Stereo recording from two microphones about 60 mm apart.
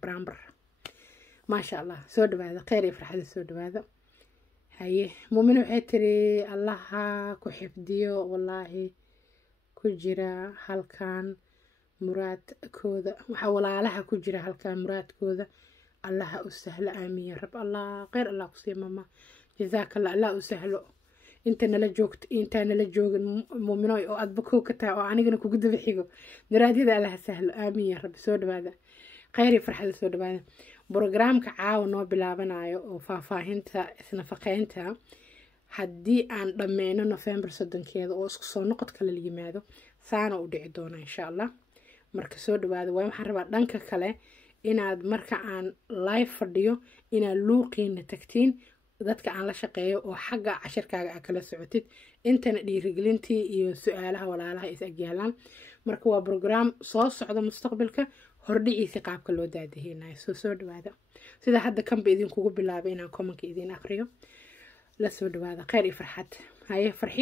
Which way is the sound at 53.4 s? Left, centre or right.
Centre.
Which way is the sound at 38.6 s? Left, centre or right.
Left.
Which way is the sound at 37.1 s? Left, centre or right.
Left.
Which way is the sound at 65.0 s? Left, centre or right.
Left.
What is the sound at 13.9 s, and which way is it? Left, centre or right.
Speech, left.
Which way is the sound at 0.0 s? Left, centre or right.
Left.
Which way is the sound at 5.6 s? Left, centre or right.
Left.